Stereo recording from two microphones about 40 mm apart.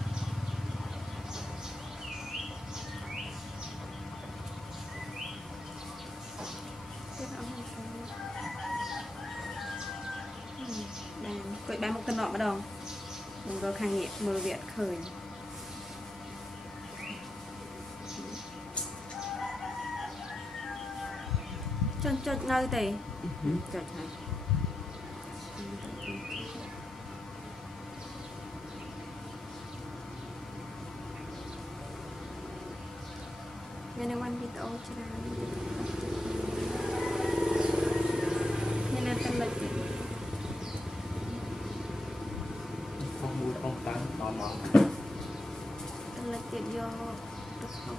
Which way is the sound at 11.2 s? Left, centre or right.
Centre.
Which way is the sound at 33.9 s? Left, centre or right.
Centre.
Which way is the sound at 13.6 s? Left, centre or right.
Centre.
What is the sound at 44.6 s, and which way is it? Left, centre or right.
Cupboard open or close, centre.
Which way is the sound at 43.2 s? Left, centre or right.
Centre.